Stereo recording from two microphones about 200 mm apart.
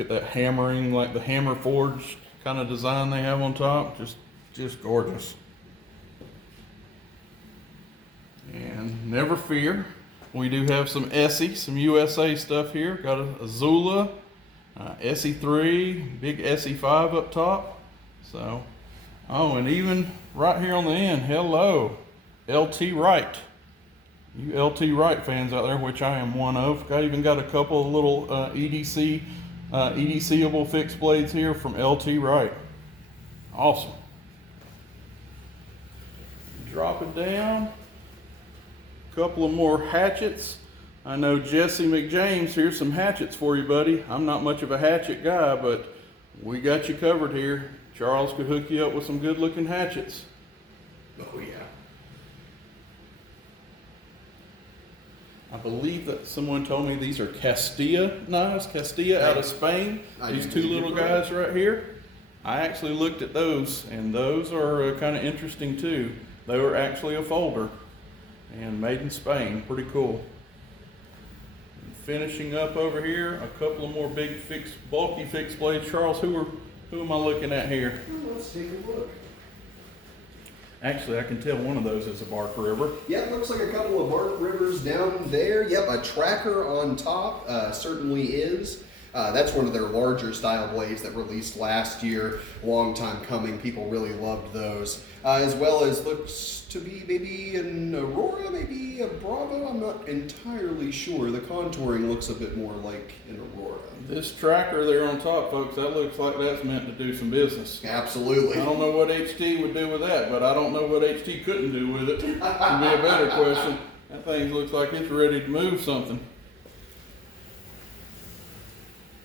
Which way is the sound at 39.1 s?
5° right (ahead or behind).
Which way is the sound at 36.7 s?
25° right (ahead or behind).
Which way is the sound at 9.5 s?
5° right (ahead or behind).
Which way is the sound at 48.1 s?
5° right (ahead or behind).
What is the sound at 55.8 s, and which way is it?
Speech, 15° right (ahead or behind).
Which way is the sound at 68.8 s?
10° left (ahead or behind).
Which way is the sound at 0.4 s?
20° right (ahead or behind).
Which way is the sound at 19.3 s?
20° right (ahead or behind).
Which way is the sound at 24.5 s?
10° right (ahead or behind).